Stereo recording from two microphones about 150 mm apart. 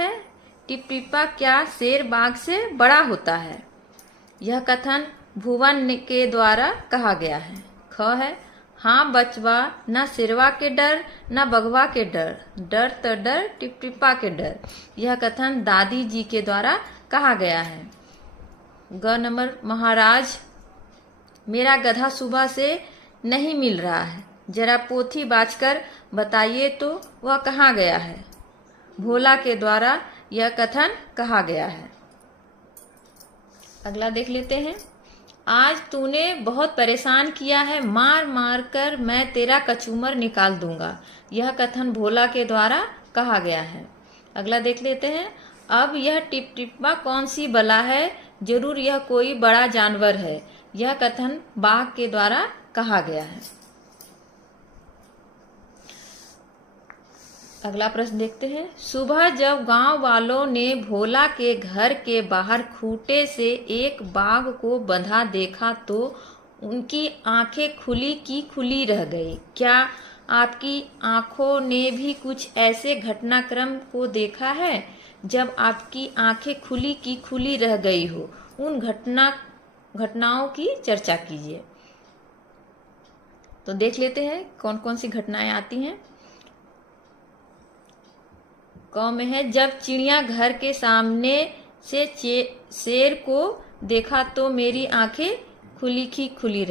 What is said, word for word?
टिपटिपा क्या शेर बाघ से बड़ा होता है? यह कथन भुवन के द्वारा कहा गया है। ख है हाँ बचवा, न शेरवा के डर न बघवा के डर, डर तो डर टिपटिपा के डर। यह कथन दादी जी के द्वारा कहा गया है। ग नंबर महाराज मेरा गधा सुबह से नहीं मिल रहा है, जरा पोथी बाँचकर बताइए तो वह कहाँ गया है? भोला के द्वारा यह कथन कहा गया है। अगला देख लेते हैं। आज तूने बहुत परेशान किया है, मार मार कर मैं तेरा कचूमर निकाल दूंगा। यह कथन भोला के द्वारा कहा गया है। अगला देख लेते हैं। अब यह टिपटिपा कौन सी बला है, जरूर यह कोई बड़ा जानवर है। यह कथन बाघ के द्वारा कहा गया है। अगला प्रश्न देखते हैं। सुबह जब गांव वालों ने भोला के घर के बाहर खूंटे से एक बाघ को बंधा देखा तो उनकी आंखें खुली की खुली रह गई। क्या आपकी आंखों ने भी कुछ ऐसे घटनाक्रम को देखा है? जब आपकी आंखें खुली की खुली रह गई हो, उन घटना घटनाओं की चर्चा कीजिए। तो देख लेते हैं कौन कौन सी घटनाएं आती हैं। क में है जब चिड़िया घर के सामने से शेर को देखा तो मेरी आंखें खुली की खुली रही।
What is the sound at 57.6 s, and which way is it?
A woman's voice, 40° left (ahead or behind).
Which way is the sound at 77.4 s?
35° left (ahead or behind).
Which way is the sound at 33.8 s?
35° left (ahead or behind).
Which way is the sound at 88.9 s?
35° left (ahead or behind).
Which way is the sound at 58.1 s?
40° left (ahead or behind).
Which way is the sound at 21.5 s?
30° left (ahead or behind).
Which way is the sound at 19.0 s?
30° left (ahead or behind).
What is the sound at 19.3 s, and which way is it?
A woman's voice, 30° left (ahead or behind).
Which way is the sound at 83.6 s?
35° left (ahead or behind).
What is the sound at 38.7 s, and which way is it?
A woman's voice, 35° left (ahead or behind).